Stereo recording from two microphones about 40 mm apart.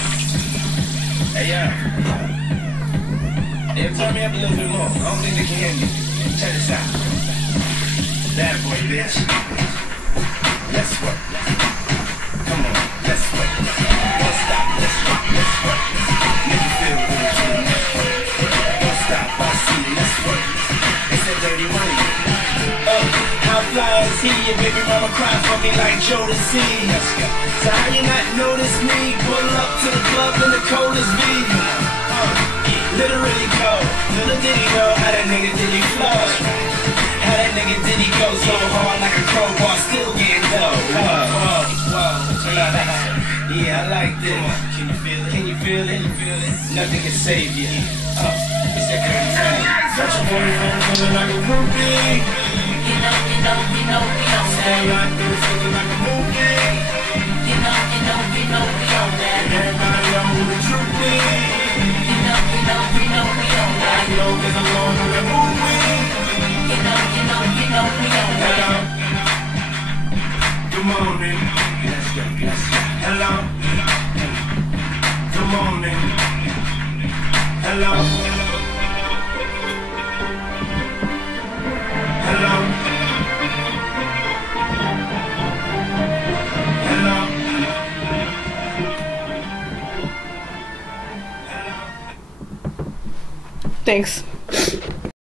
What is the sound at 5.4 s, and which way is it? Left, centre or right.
Speech, left.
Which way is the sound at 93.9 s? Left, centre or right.
Centre.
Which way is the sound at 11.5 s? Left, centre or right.
Left.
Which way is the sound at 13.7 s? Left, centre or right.
Left.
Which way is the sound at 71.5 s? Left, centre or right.
Left.